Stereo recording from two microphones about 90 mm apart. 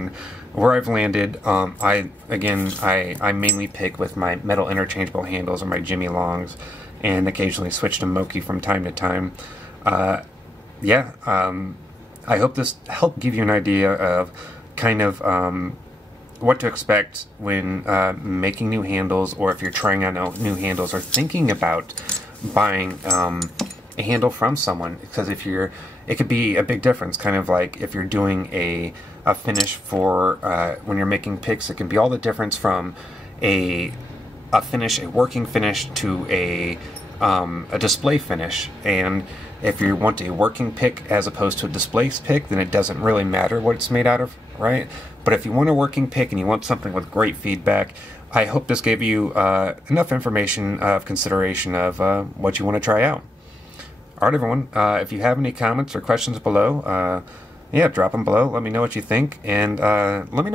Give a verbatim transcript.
Where I've landed, um, I again, I, I mainly pick with my metal interchangeable handles and my Jimmy Longs, and occasionally switch to Mochi from time to time. Uh, yeah, um, I hope this helped give you an idea of kind of um, what to expect when uh, making new handles, or if you're trying out new handles or thinking about buying um, a handle from someone. Because if you're, it could be a big difference, kind of like if you're doing a, a finish for uh, when you're making picks, it can be all the difference from a, a finish, a working finish, to a, um, a display finish. And if you want a working pick as opposed to a display pick, then it doesn't really matter what it's made out of, right? But if you want a working pick and you want something with great feedback, I hope this gave you uh, enough information of consideration of uh, what you want to try out. Alright everyone, uh, if you have any comments or questions below, uh, yeah, drop them below. Let me know what you think, and uh, let me know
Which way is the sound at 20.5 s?
25° right (ahead or behind).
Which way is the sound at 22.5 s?
20° right (ahead or behind).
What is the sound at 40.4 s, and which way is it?
Speech, 15° right (ahead or behind).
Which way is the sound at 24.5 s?
15° right (ahead or behind).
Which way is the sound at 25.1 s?
20° right (ahead or behind).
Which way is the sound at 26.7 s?
15° right (ahead or behind).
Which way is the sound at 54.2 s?
5° right (ahead or behind).